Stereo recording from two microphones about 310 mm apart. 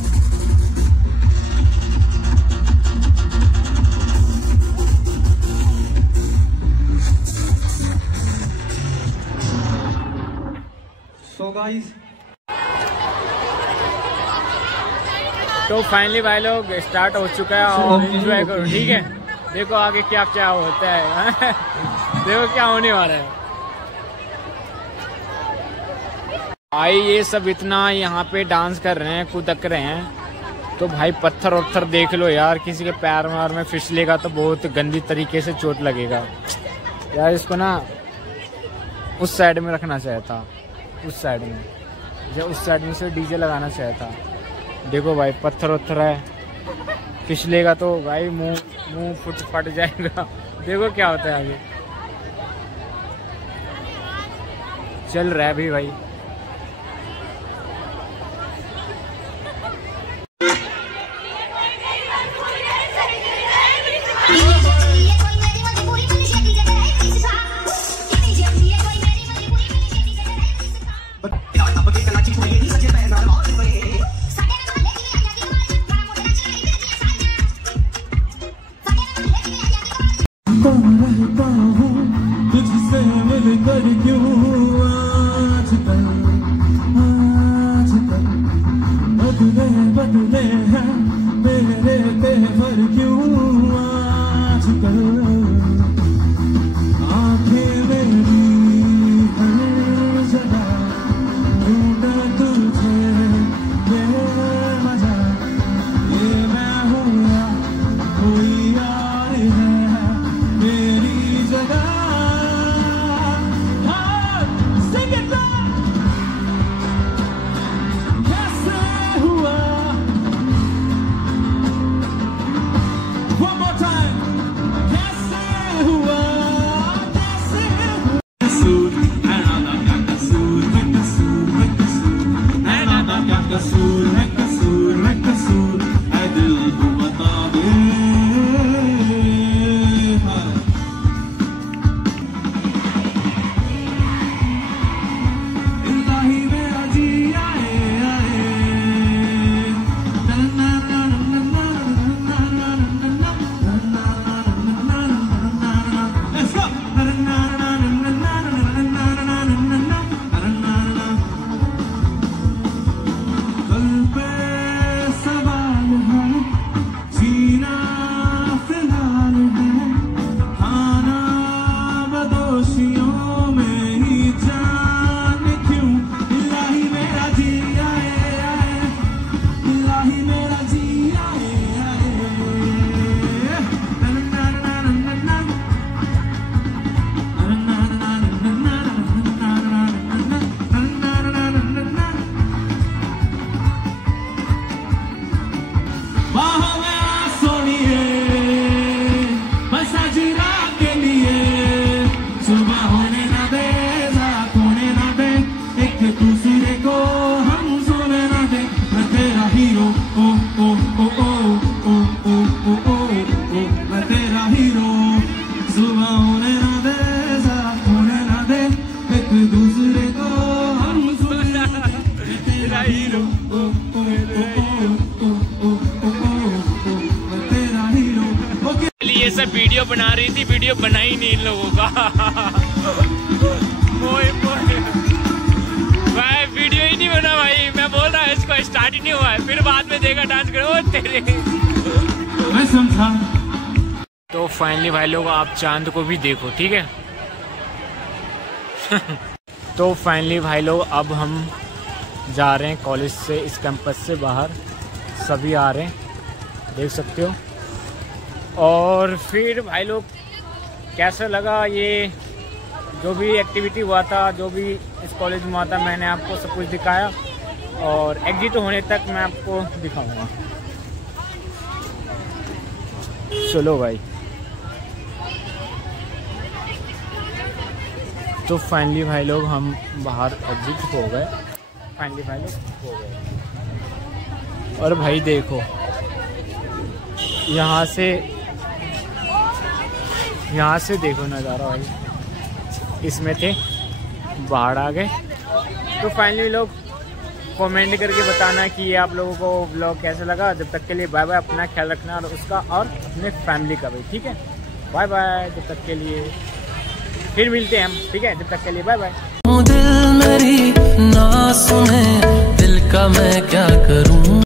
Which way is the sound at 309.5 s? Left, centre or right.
Centre.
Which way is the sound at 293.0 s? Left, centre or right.
Centre.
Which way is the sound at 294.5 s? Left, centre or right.
Centre.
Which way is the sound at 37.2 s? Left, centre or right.
Centre.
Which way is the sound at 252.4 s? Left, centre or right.
Centre.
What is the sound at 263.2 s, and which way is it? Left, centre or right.
Speech, centre.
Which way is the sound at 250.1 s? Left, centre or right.
Centre.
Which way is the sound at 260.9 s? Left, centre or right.
Centre.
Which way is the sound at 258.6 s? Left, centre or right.
Centre.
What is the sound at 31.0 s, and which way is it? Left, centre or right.
Speech, centre.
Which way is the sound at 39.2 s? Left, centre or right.
Centre.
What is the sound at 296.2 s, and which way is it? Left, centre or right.
Speech, centre.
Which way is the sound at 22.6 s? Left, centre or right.
Centre.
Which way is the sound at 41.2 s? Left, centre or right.
Centre.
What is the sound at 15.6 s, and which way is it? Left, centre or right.
Speech, centre.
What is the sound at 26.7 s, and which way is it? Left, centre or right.
Speech, centre.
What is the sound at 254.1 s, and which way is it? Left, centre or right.
Speech, centre.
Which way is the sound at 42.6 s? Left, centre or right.
Centre.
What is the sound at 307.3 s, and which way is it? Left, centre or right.
Speech, centre.